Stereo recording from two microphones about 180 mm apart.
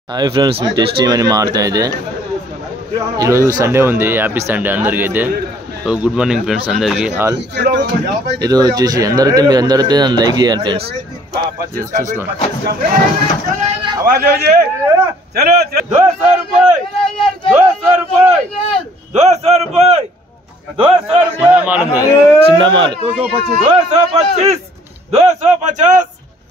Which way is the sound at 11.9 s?
40° right (ahead or behind).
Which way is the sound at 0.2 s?
25° right (ahead or behind).